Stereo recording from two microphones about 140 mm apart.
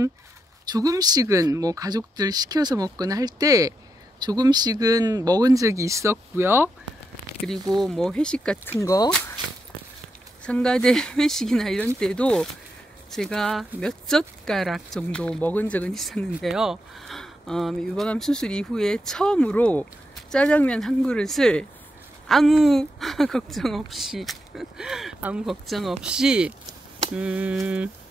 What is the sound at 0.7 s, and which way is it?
Speech, 25° right (ahead or behind).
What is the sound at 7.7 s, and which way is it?
Speech, centre (ahead or behind).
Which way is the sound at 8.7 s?
25° left (ahead or behind).